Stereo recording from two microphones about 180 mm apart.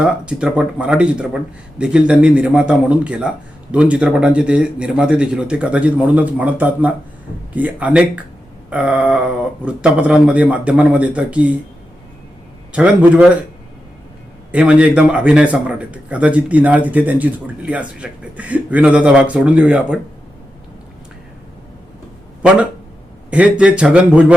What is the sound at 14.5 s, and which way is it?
A man's voice, 5° right (ahead or behind).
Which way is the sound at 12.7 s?
5° right (ahead or behind).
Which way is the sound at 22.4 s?
5° right (ahead or behind).